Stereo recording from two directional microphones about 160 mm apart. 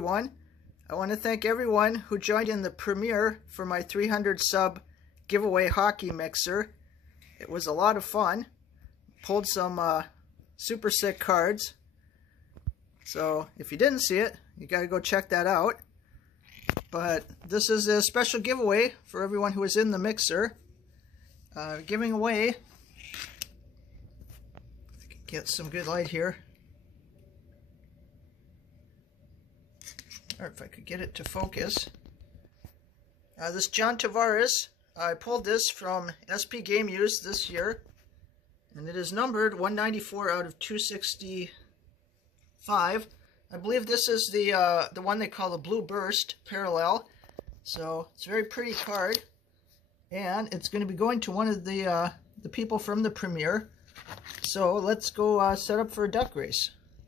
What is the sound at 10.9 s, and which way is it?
Speech, 5° left (ahead or behind).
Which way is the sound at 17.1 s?
5° right (ahead or behind).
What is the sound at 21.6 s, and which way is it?
Speech, 5° left (ahead or behind).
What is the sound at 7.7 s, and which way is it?
Speech, 5° right (ahead or behind).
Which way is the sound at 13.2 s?
10° left (ahead or behind).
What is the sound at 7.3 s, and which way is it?
Speech, 10° left (ahead or behind).